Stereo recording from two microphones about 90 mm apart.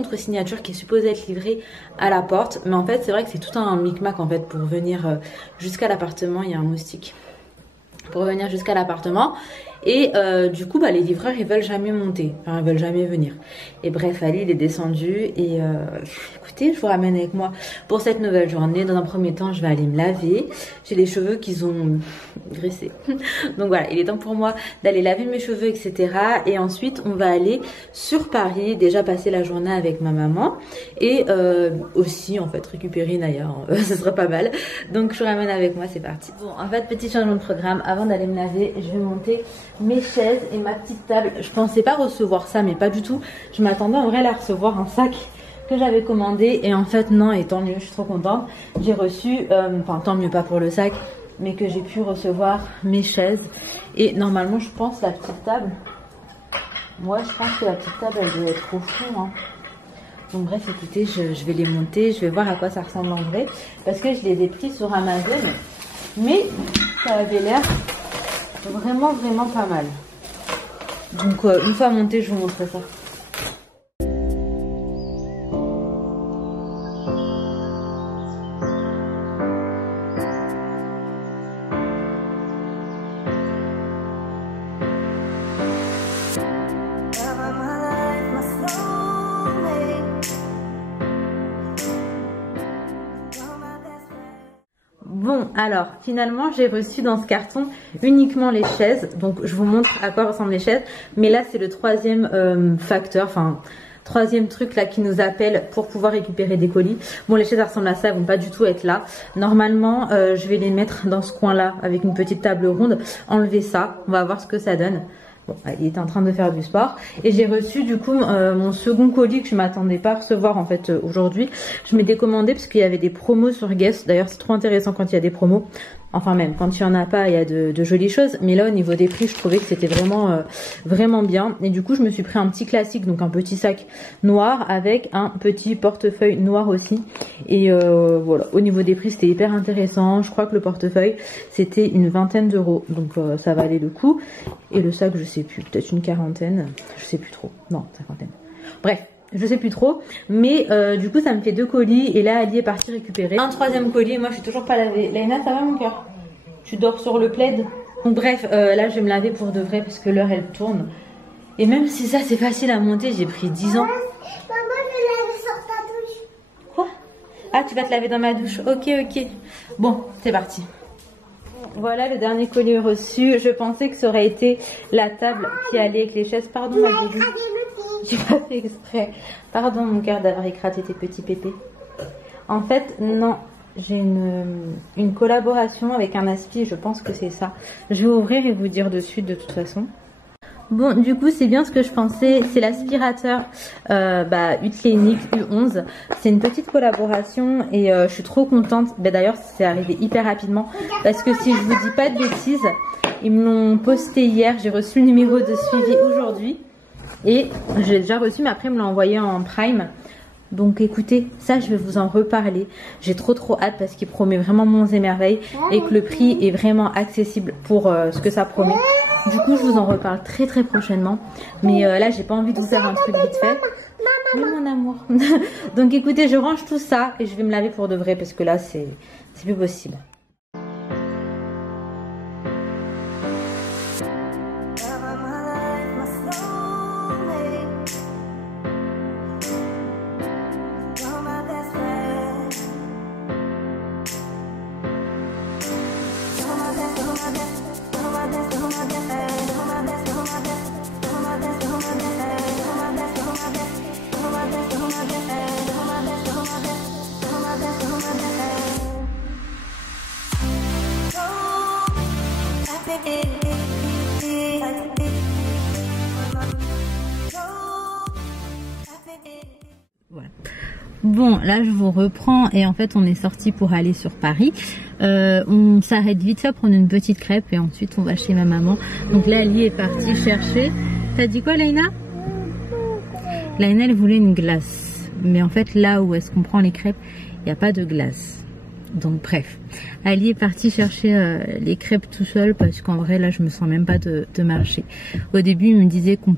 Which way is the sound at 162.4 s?
10° left (ahead or behind).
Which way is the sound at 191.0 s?
10° left (ahead or behind).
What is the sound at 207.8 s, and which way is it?
Speech, 15° left (ahead or behind).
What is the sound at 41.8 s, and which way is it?
A woman's voice, centre (ahead or behind).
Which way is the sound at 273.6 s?
20° right (ahead or behind).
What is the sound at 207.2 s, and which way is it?
Speech, 20° left (ahead or behind).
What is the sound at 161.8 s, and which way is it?
A woman's voice, centre (ahead or behind).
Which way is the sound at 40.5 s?
20° right (ahead or behind).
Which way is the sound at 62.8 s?
30° left (ahead or behind).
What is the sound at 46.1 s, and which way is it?
Speech, 15° right (ahead or behind).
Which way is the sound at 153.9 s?
5° right (ahead or behind).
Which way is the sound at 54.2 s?
10° right (ahead or behind).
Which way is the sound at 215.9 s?
5° left (ahead or behind).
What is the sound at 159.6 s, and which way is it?
A woman's voice, 15° right (ahead or behind).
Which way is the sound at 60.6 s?
30° left (ahead or behind).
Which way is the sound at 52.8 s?
20° left (ahead or behind).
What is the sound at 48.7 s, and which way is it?
Speech, 15° right (ahead or behind).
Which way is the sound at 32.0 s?
10° right (ahead or behind).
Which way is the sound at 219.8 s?
20° left (ahead or behind).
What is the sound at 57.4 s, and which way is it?
Speech, 25° left (ahead or behind).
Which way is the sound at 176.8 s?
30° right (ahead or behind).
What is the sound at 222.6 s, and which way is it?
A woman's voice, 30° right (ahead or behind).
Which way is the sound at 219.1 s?
40° right (ahead or behind).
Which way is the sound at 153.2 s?
20° right (ahead or behind).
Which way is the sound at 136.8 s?
20° left (ahead or behind).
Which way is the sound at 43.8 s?
15° right (ahead or behind).